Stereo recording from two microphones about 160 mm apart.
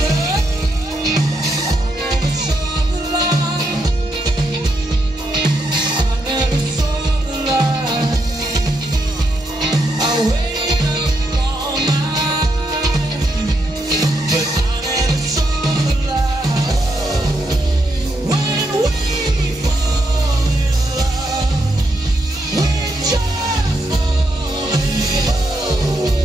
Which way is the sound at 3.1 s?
25° right (ahead or behind).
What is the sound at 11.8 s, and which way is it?
Music, 25° right (ahead or behind).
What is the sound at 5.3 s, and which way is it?
Music, 25° right (ahead or behind).